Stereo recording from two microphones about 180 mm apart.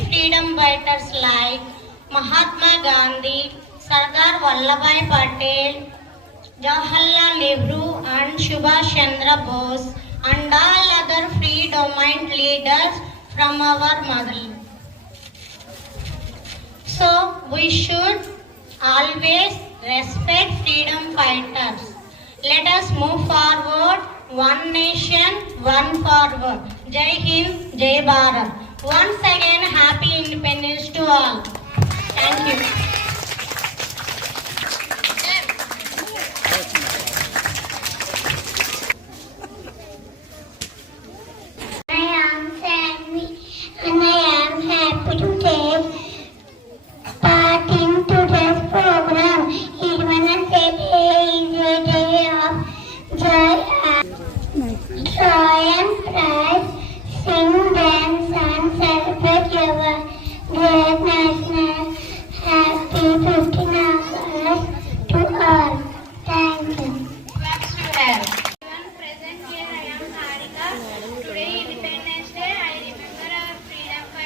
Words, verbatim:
Freedom fighters like Mahatma Gandhi, Sardar Vallabhbhai Patel, Jawaharlal Nehru and Subhash Chandra Bose and all other freedom leaders from our motherland. So we should always respect freedom fighters. Let us move forward. One nation, one forward. Jai Hind, Jai Bharat. Once again, happy independence to all. Thank you. I am Sammy and I am happy to take part in today's program. Independence Day is a day of joy and joy and pride. Sing, dance and celebrate your great national. Happy fifteenth August to all. Thank you. Claps to have. Everyone present here, I am Harika. Today Independence Day, I remember our freedom fight.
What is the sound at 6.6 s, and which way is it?
Child singing, 35° right (ahead or behind).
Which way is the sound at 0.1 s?
35° right (ahead or behind).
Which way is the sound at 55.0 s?
35° right (ahead or behind).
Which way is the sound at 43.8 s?
30° right (ahead or behind).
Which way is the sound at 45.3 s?
35° right (ahead or behind).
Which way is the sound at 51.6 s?
30° right (ahead or behind).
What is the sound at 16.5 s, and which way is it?
A woman's voice, 35° right (ahead or behind).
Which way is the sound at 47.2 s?
30° right (ahead or behind).